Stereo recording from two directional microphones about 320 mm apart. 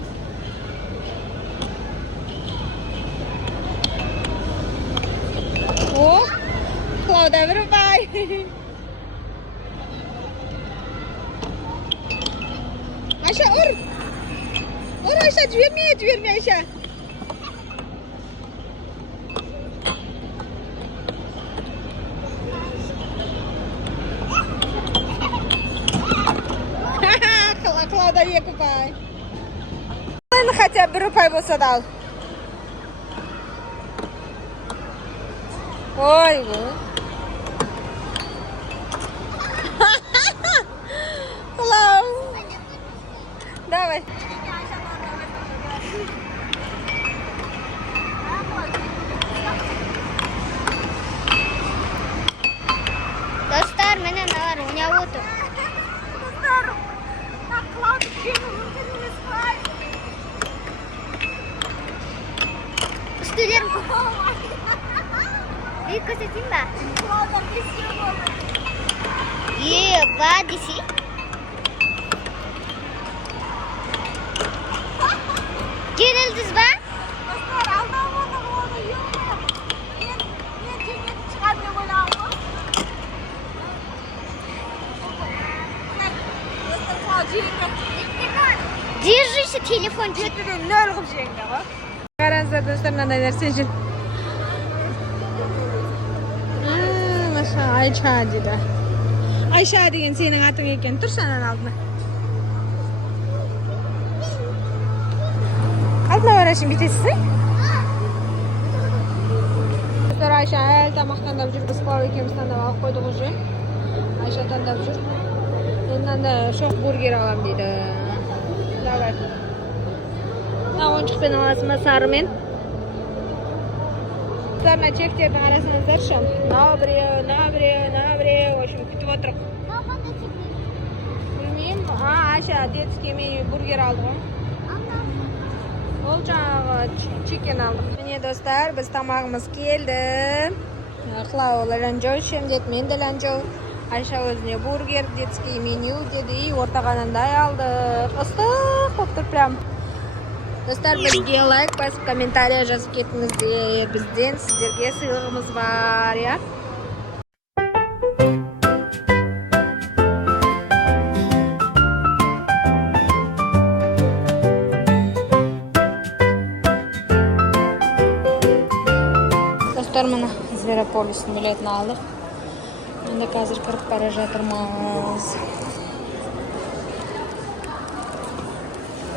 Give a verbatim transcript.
Oh, Cloud everybody. Ayşe ur. Ur Ayşe, duyurmuyor, duyurmuyor Ayşe. Cloud'a ye kupay. Хотя бы рупай болса да ал. Ой, Hello. Давай. Достар менен алар ойнап отур. Достар. Так Клауд кинул, не спай. Студент. Iko sa timba. Yeah, body see. Get this ba? Держись, телефон. Ne oldu şeyinde bak. Karanlıkta dostlarımla neler seçin. Ayşe dedi. Ayşe degan senin atın ekan. Tur senin aldına. Aldına var şimdi bitesi. Sonra Ayşe el tamaktan da bir biz qolib ikimizdan da olib qo'ydik уже. Ayşe'dan da bir. Bundan da sho'x burger olam dedi. Davay. Na o'nchiqdan olasizmi sarmen? Sarna chekterning arasini zarsham. Nabriyo, nabriyo, nabriyo. O'shim kutib o'tirib. Bilmayman. Ha, Ayşe детский menyu burger oldim. Olcağ chicken aldım. Mine do'stlar, biz tomog'imiz keldi. Qilavolar joyshim deb, men de lanjo. Ayşe o'zine burger, детский menyu dedi. O'rtag'anday oldik. Issiq bo'lib turibram. Dostlar, bizga like bosib, kommentariya yozib ketingizlar. Bizdan sizlarga siylig'imiz bor, ya. Dostlar, mana Zveropolis'ni biletini aldık. Endi hozir kirib bora жатырмыз.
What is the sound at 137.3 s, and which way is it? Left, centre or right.
Speech, centre.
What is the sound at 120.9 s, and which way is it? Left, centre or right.
Speech, right.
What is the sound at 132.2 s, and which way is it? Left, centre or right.
Speech, centre.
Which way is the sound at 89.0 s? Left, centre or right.
Centre.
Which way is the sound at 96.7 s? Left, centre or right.
Centre.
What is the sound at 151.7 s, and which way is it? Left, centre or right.
A woman's voice, centre.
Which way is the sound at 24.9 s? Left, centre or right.
Centre.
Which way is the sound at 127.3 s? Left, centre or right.
Right.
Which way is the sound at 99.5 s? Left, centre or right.
Left.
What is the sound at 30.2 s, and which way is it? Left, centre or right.
Speech, centre.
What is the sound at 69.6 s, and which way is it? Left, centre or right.
A child's voice, centre.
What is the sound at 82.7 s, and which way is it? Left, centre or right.
Vehicle, left.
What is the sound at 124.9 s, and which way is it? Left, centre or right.
Speech, right.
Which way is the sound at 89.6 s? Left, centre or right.
Centre.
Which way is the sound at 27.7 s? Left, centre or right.
Right.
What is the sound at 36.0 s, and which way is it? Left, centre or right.
Speech, centre.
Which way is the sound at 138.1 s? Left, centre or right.
Centre.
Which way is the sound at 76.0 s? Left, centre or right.
Centre.